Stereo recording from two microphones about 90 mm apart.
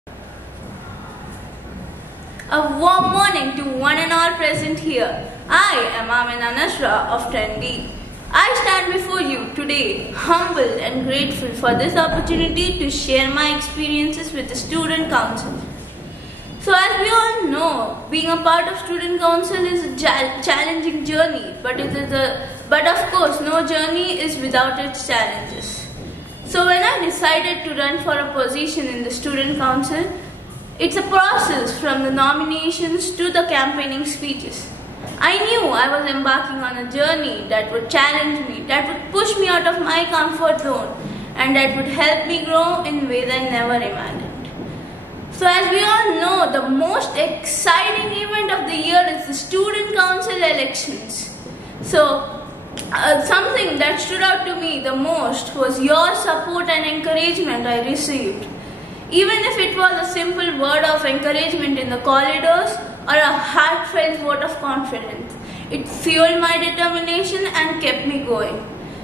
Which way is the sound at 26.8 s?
10° right (ahead or behind).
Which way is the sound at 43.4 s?
15° right (ahead or behind).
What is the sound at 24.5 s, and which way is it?
A woman's voice, centre (ahead or behind).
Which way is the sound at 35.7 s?
10° right (ahead or behind).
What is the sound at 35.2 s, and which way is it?
A woman's voice, centre (ahead or behind).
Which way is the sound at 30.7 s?
Centre (ahead or behind).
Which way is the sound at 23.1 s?
15° right (ahead or behind).